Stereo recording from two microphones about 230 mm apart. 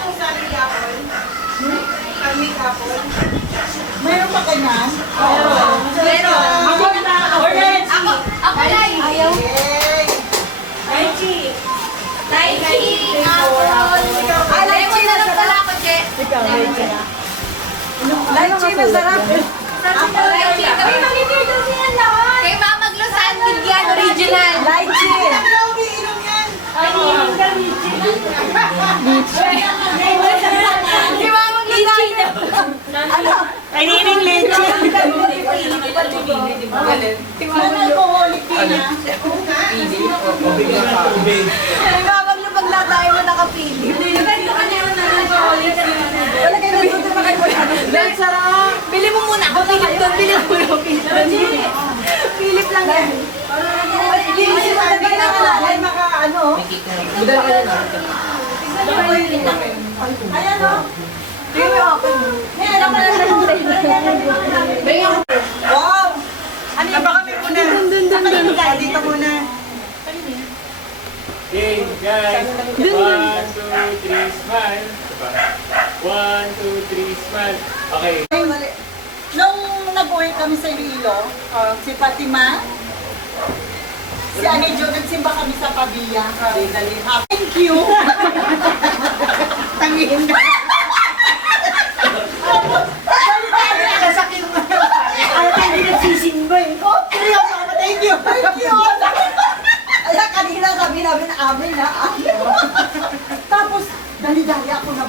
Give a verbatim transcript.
Kalmig apple. Mayroon pa ganyan? Oo. Meron. Ako na. Orange. Ako. Ako lang. Ayaw. Lychee. Lychee. Apple. Ah, lychee na lang pala ako, Che. Ikaw, lychee na. Lychee masarap. Ako, lychee. Kami mag-ibig doon yan lahat. Kay Mamag Losan, bigyan original. Lychee. Ano? Kaining leche. Alcoholic na. Babag na pagla tayo mo nakapili. Ganito ka na yun na alcoholic. Wala kayo nagtuto na kayo. Dahil sarap. Pili mo muna. Pilip doon. Pilip mo yung pilip doon. Pilip lang yan. Pilip mo na kayo nakalala. Maka ano. Budala kayo na. Ayan o. Wow! Ano yung kami muna? Dito muna. Okay, guys. One, two, three, smile. One, two, three, smile. Okay. Nung nag-uwi kami sa Iloilo, si Fatima, si Ani Jo, nagsimba kami sa Pabia. Thank you! Tangihin ka. Nagsisimba eh. Oh, seryoso ka. Thank you. Thank you. Alam, kanina sabi namin amin na. Tapos, dali-dali ako na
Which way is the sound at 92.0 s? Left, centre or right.
Centre.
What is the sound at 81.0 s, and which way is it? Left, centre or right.
Speech, right.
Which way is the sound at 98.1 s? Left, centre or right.
Centre.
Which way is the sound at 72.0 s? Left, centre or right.
Centre.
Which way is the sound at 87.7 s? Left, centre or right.
Centre.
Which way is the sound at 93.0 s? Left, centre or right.
Centre.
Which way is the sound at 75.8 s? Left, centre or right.
Centre.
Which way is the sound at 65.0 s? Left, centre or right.
Centre.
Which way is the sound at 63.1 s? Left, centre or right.
Centre.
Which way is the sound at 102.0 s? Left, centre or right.
Centre.